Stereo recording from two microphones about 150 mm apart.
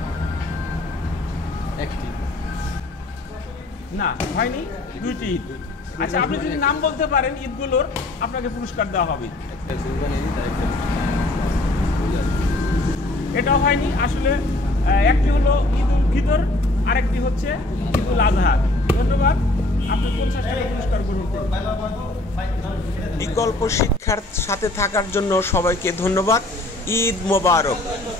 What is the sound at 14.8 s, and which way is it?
Vehicle, 90° left.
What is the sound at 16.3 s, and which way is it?
Vehicle, 90° left.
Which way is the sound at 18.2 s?
90° left.